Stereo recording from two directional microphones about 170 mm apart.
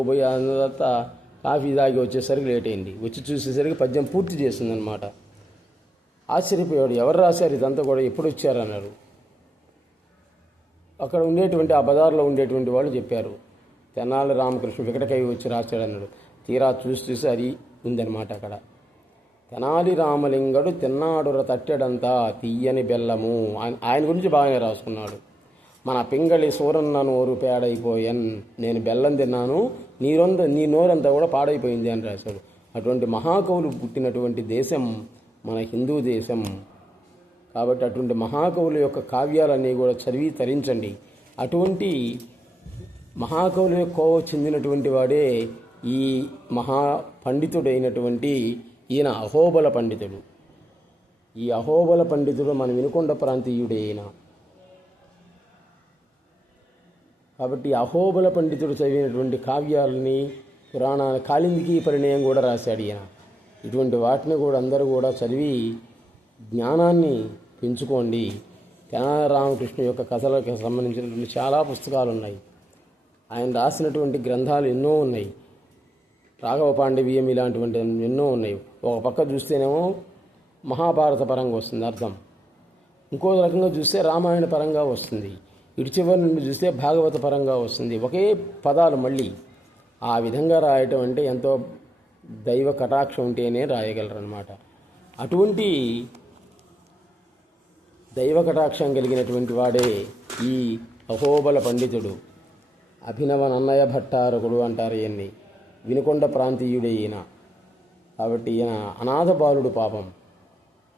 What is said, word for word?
పోయి అందులో తర్వాత కాఫీ తాగి వచ్చేసరికి లేట్ అయింది. వచ్చి చూసేసరికి పద్యం పూర్తి చేసిందనమాట. ఆశ్చర్యపోయాడు, ఎవరు రాశారు ఇదంతా కూడా, ఎప్పుడు వచ్చారన్నారు. అక్కడ ఉండేటువంటి ఆ బజార్లో ఉండేటువంటి వాళ్ళు చెప్పారు, తెనాలి రామకృష్ణ వికటకవి వచ్చి రాశాడన్నాడు. తీరా చూసి చూసి అది ఉందన్నమాట అక్కడ. తెనాలి రామలింగడు తిన్నాడుర తట్టెడంతా తీయని బెల్లము. ఆయన ఆయన గురించి బాగానే రాసుకున్నాడు. మన పింగళి సూరన్న నోరు పేడైపోయాన్, నేను బెల్లం తిన్నాను, నీరొంద నీ నోరంతా కూడా పాడైపోయింది అని రాశాడు. అటువంటి మహాకవులు పుట్టినటువంటి దేశం మన హిందూ దేశం. కాబట్టి అటువంటి మహాకవుల యొక్క కావ్యాలన్నీ కూడా చదివి తరించండి. అటువంటి మహాకవుల కోవ చెందినటువంటి వాడే ఈ మహా పండితుడైనటువంటి ఈయన అహోబల పండితుడు. ఈ అహోబల పండితుడు మన వినుకొండ ప్రాంతీయుడే ఈయన. కాబట్టి అహోబల పండితుడు చదివినటువంటి కావ్యాలని, పురాణాల కాళిందికి పరిణయం కూడా రాశాడు ఈయన. ఇటువంటి వాటిని కూడా అందరూ కూడా చదివి జ్ఞానాన్ని పెంచుకోండి. తెనాలి రామకృష్ణ యొక్క కథలకు సంబంధించినటువంటి చాలా పుస్తకాలు ఉన్నాయి. ఆయన రాసినటువంటి గ్రంథాలు ఎన్నో ఉన్నాయి. రాఘవ పాండవీయం ఇలాంటివంటి ఎన్నో ఉన్నాయి. ఒక పక్క చూస్తేనేమో మహాభారత పరంగా వస్తుంది అర్థం, ఇంకో రకంగా చూస్తే రామాయణ పరంగా వస్తుంది, ఇటు చివరి నుండి చూస్తే భాగవత పరంగా వస్తుంది. ఒకే పదాలు మళ్ళీ ఆ విధంగా రాయటం అంటే ఎంతో దైవ కటాక్షం ఉంటేనే రాయగలరన్నమాట. అటువంటి దైవ కటాక్షం కలిగినటువంటి వాడే ఈ అహోబల పండితుడు. అభినవ నన్నయ భట్టారకుడు అంటారు ఈయన్ని. వినుకొండ ప్రాంతీయుడే ఈయన. కాబట్టి ఈయన అనాథ బాలుడు పాపం.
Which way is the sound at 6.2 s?
10° left (ahead or behind).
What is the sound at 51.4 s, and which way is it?
A man's voice, 5° left (ahead or behind).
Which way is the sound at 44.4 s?
10° left (ahead or behind).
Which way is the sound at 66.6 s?
15° left (ahead or behind).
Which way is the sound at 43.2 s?
10° left (ahead or behind).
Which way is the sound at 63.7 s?
15° left (ahead or behind).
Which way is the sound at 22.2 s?
10° left (ahead or behind).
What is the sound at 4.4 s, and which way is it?
Speech, 5° left (ahead or behind).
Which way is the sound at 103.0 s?
25° left (ahead or behind).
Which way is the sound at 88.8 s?
10° left (ahead or behind).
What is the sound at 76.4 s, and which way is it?
A man's voice, 10° left (ahead or behind).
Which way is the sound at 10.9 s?
10° left (ahead or behind).